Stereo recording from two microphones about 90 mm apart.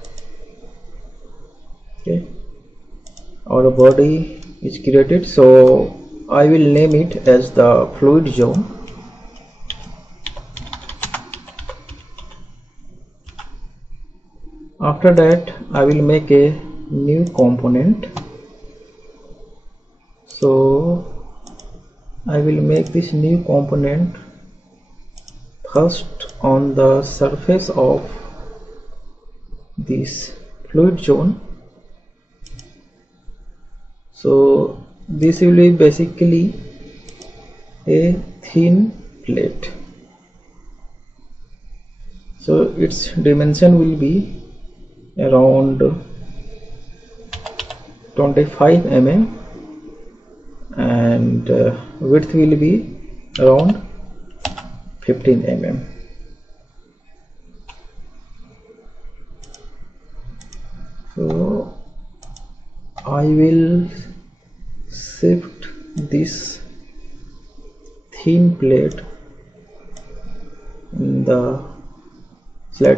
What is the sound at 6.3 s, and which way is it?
Speech, 15° left (ahead or behind).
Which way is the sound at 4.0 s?
15° left (ahead or behind).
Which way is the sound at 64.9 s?
15° left (ahead or behind).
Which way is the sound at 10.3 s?
5° left (ahead or behind).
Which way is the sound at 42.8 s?
15° left (ahead or behind).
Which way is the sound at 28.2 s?
15° right (ahead or behind).